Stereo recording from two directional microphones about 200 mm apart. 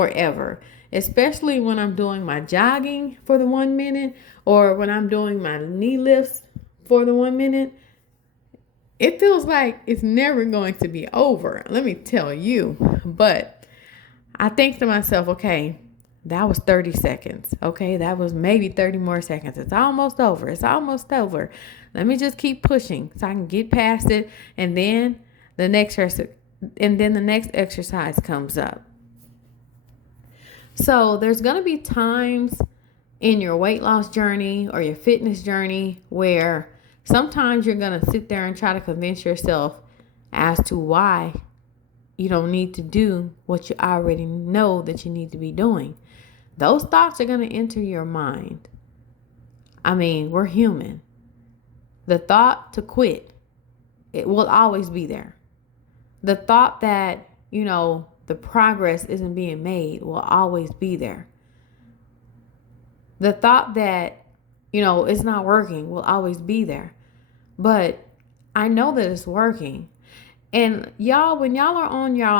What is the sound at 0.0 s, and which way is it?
Speech, 40° left (ahead or behind).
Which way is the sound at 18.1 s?
45° left (ahead or behind).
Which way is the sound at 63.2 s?
40° left (ahead or behind).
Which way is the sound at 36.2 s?
40° left (ahead or behind).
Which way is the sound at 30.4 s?
35° left (ahead or behind).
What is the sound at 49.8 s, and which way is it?
Speech, 45° left (ahead or behind).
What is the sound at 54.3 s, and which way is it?
Speech, 45° left (ahead or behind).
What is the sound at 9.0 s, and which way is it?
A woman's voice, 50° left (ahead or behind).